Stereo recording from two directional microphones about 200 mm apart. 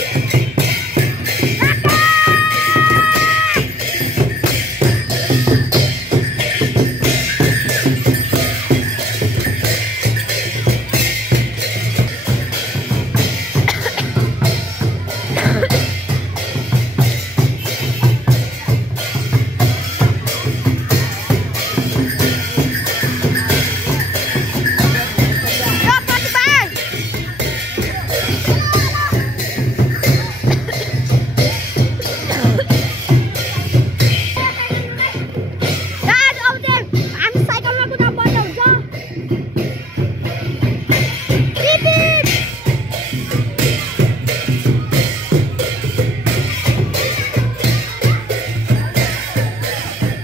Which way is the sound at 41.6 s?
20° right (ahead or behind).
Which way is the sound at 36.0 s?
5° right (ahead or behind).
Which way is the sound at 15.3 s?
5° right (ahead or behind).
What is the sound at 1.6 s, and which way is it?
Music, 10° right (ahead or behind).